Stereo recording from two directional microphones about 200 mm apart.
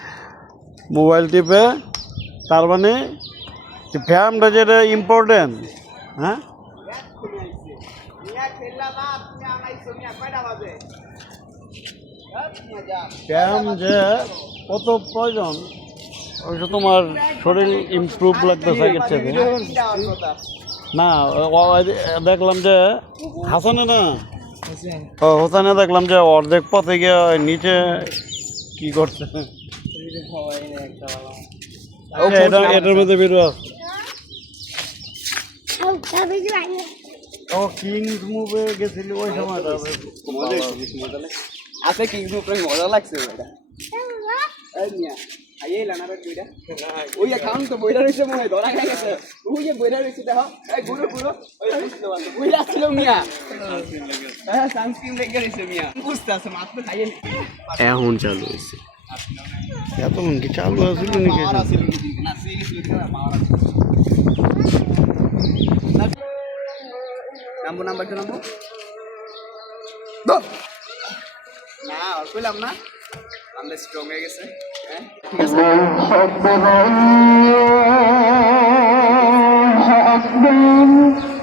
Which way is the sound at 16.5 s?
10° left (ahead or behind).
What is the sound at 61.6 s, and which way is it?
Speech, 30° right (ahead or behind).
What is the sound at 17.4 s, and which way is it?
A man's voice, 30° left (ahead or behind).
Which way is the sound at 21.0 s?
30° left (ahead or behind).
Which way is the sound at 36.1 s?
45° right (ahead or behind).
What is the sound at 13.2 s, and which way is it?
Speech, 15° left (ahead or behind).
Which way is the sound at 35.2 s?
50° right (ahead or behind).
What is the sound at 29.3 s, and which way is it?
Speech, 30° left (ahead or behind).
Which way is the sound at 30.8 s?
50° right (ahead or behind).